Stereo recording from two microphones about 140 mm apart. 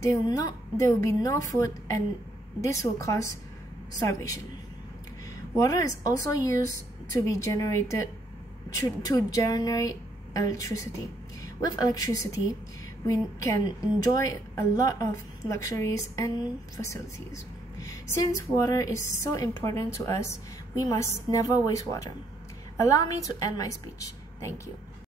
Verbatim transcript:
there will not there will be no food, and this will cause starvation. Water is also used to be generated to, to generate electricity. With electricity, we can enjoy a lot of luxuries and facilities. Since water is so important to us, we must never waste water. Allow me to end my speech. Thank you.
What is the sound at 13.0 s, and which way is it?
A woman's voice, 25° left (ahead or behind).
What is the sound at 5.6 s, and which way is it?
A woman's voice, 20° left (ahead or behind).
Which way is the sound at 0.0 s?
25° left (ahead or behind).